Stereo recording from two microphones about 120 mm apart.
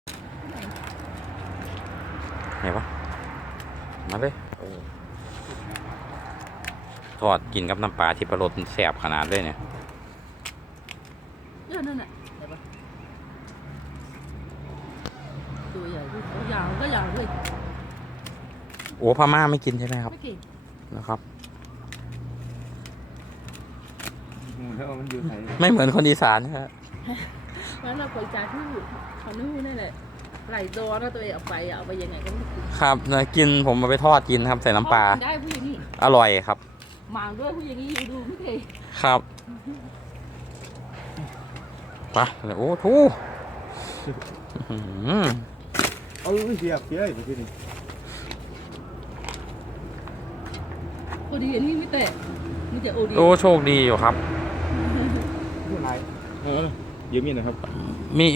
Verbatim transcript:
ไหนวะมาเลยทอดกินกับน้ำปลาที่ปลาโรดแสบขนาดเลยเนี่ยเยอะนั่นแหละตัวใหญ่ตัวยาวก็ยาวเลยโอ้พม่าไม่กินใช่ไหมครับไม่กินนะครับไม่เหมือนคนอีสานนะครับแล้วเราปล่อยจ่าที่เขานู่นนั่นแหละไหลตัวนะตัวเองเอาไปเอาไปยังไงก็ไม่กินครับนะกินผมมาไปทอดกินครับใส่น้ำปลาได้ผู้หญิงนี่อร่อยครับหมางด้วยผู้หญิงนี่ดูไม่เคยครับไปโอ้ทูเอาเสียบเสียบไปที่นี่โอดีอันนี้ไม่แตกมันจะโอดีโอ้โชคดีอยู่ครับอะไรเออเยอะมีนะครับมี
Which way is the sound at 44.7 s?
30° left (ahead or behind).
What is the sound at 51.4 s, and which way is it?
Speech, 80° left.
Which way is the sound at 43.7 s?
25° left (ahead or behind).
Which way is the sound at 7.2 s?
15° left (ahead or behind).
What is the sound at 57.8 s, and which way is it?
Speech, 60° left (ahead or behind).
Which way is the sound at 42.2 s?
40° left (ahead or behind).